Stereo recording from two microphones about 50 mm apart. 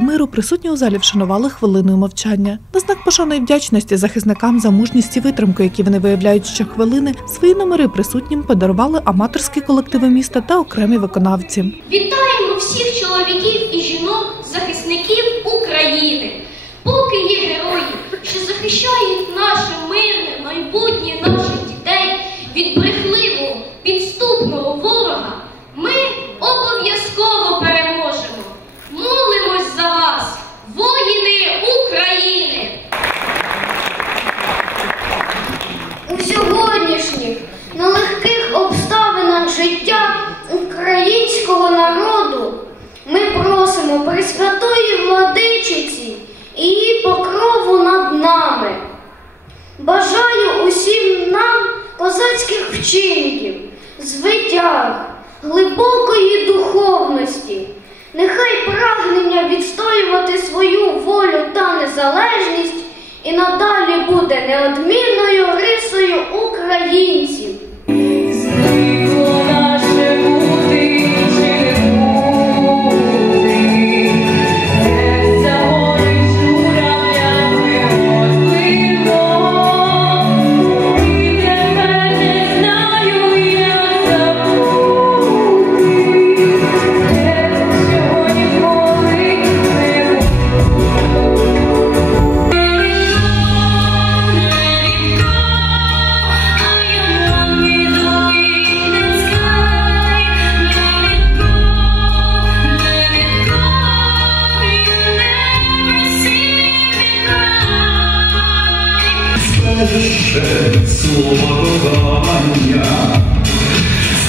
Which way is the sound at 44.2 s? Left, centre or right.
Left.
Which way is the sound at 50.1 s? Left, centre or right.
Left.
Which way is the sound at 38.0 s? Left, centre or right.
Left.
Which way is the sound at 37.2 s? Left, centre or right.
Left.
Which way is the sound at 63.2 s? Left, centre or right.
Left.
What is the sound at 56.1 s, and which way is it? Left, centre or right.
A woman's voice, left.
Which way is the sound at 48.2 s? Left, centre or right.
Left.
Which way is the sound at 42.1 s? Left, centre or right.
Left.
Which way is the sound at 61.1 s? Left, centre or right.
Left.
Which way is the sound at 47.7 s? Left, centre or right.
Left.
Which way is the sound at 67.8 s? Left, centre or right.
Left.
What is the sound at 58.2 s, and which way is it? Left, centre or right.
A woman's voice, left.